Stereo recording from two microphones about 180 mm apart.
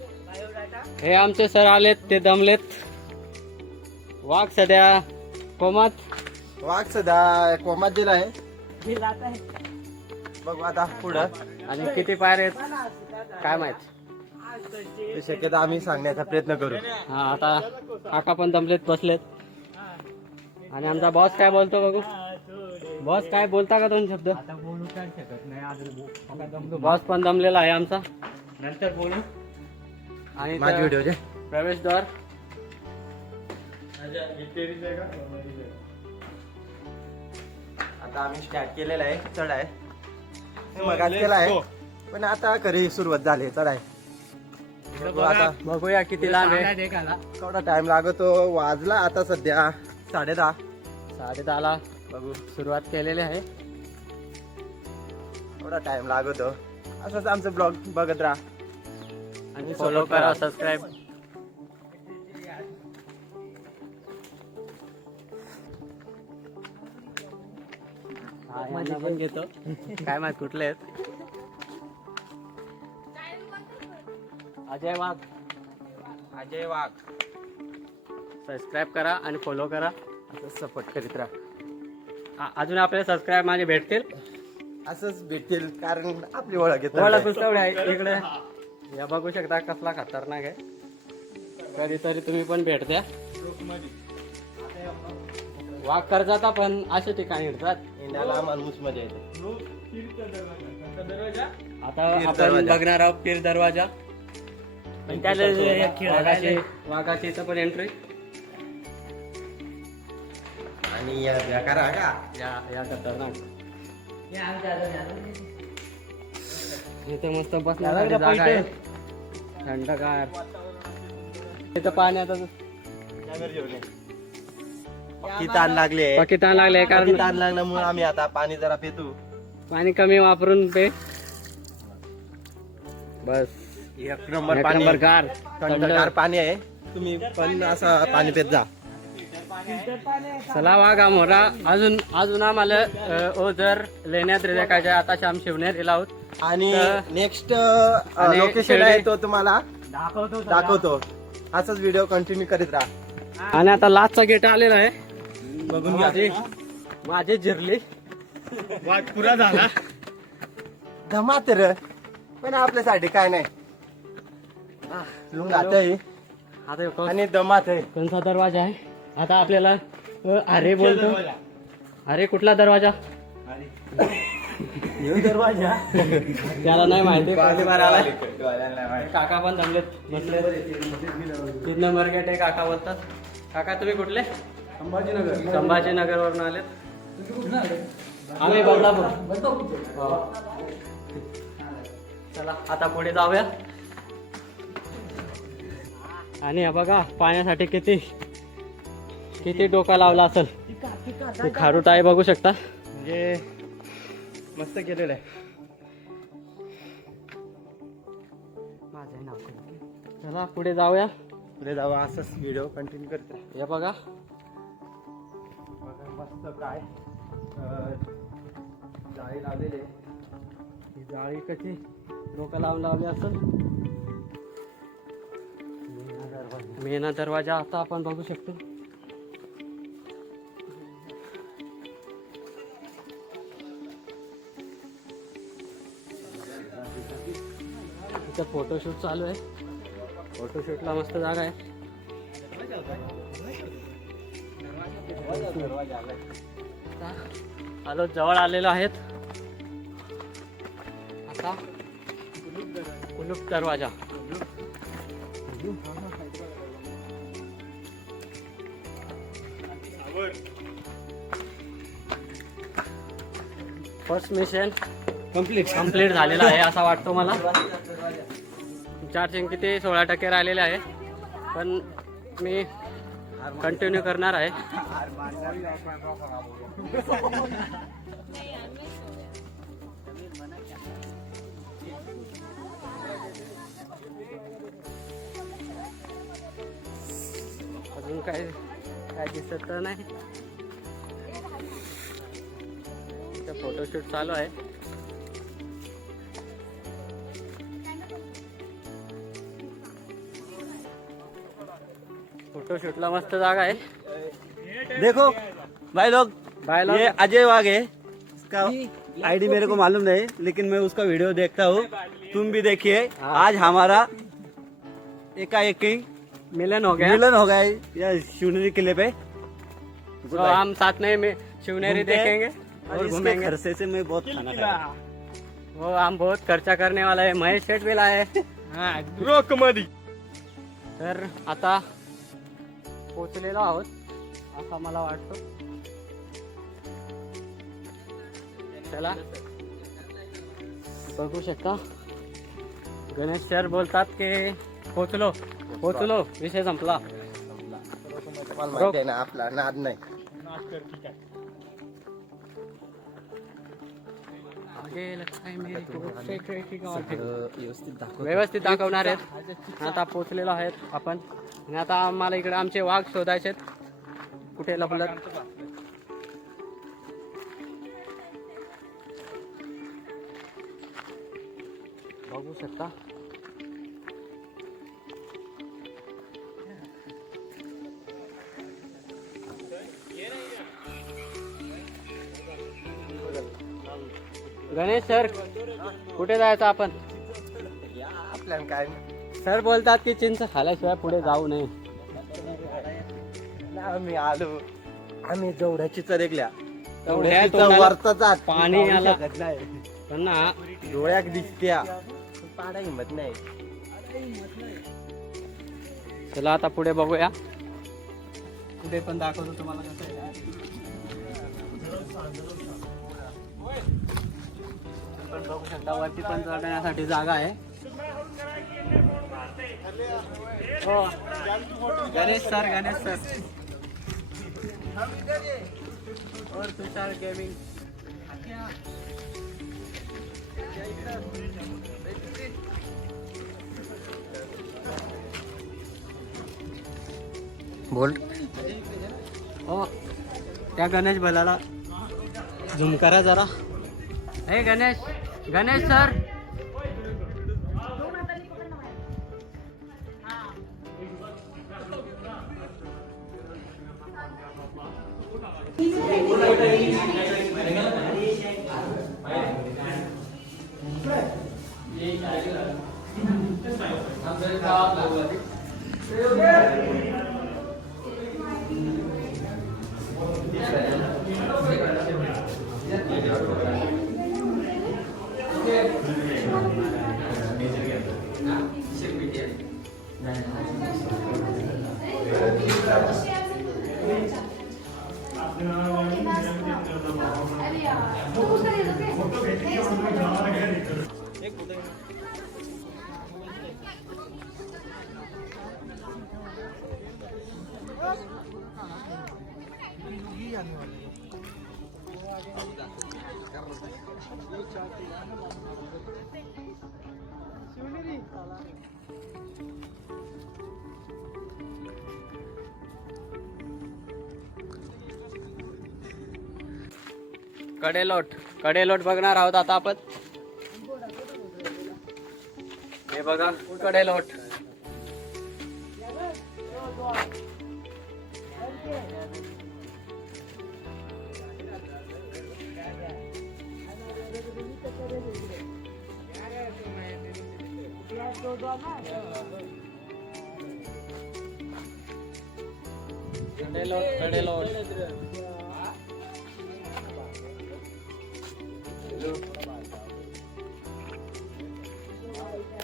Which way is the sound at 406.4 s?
5° right (ahead or behind).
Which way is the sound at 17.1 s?
30° left (ahead or behind).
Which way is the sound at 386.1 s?
Centre (ahead or behind).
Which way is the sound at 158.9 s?
75° right (ahead or behind).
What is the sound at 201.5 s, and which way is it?
A man's voice, 40° left (ahead or behind).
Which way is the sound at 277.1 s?
50° left (ahead or behind).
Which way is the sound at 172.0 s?
55° left (ahead or behind).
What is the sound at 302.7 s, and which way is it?
A man's voice, 15° right (ahead or behind).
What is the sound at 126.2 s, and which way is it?
Speech, 70° left (ahead or behind).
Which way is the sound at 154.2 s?
50° right (ahead or behind).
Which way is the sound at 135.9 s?
10° right (ahead or behind).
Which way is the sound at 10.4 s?
20° right (ahead or behind).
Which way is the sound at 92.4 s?
25° right (ahead or behind).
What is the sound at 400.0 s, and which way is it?
Speech, 40° left (ahead or behind).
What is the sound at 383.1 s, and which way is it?
Music, centre (ahead or behind).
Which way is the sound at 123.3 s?
Centre (ahead or behind).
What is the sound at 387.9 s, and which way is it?
Music, 30° right (ahead or behind).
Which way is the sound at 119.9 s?
60° right (ahead or behind).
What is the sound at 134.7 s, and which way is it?
A man's voice, 50° left (ahead or behind).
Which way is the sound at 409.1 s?
Centre (ahead or behind).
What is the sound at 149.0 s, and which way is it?
Speech, 10° right (ahead or behind).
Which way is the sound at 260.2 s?
65° right (ahead or behind).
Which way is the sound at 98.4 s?
30° left (ahead or behind).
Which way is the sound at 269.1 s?
5° left (ahead or behind).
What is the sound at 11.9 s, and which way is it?
Speech, 15° left (ahead or behind).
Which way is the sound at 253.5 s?
Centre (ahead or behind).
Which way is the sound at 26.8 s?
10° left (ahead or behind).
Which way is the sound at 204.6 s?
65° left (ahead or behind).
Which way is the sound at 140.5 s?
65° right (ahead or behind).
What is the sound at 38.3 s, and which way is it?
Speech, 10° right (ahead or behind).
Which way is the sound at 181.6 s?
25° right (ahead or behind).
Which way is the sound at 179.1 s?
30° right (ahead or behind).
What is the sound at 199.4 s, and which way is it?
A man's voice, 35° left (ahead or behind).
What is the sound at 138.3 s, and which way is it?
Speech, 70° right (ahead or behind).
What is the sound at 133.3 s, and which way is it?
Speech, 60° left (ahead or behind).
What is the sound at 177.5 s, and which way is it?
A man's voice, 15° left (ahead or behind).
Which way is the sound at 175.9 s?
50° left (ahead or behind).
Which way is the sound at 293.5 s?
20° left (ahead or behind).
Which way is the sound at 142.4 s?
10° right (ahead or behind).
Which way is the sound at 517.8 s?
10° left (ahead or behind).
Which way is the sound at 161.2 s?
25° right (ahead or behind).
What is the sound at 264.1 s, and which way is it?
Speech, 20° left (ahead or behind).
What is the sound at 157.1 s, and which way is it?
Speech, 20° left (ahead or behind).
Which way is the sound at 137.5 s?
60° right (ahead or behind).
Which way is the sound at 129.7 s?
70° left (ahead or behind).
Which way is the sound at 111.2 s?
75° right (ahead or behind).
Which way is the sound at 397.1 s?
35° left (ahead or behind).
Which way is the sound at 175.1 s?
15° right (ahead or behind).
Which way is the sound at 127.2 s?
5° left (ahead or behind).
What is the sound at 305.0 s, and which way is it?
Speech, 20° right (ahead or behind).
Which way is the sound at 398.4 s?
45° left (ahead or behind).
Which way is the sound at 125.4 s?
10° left (ahead or behind).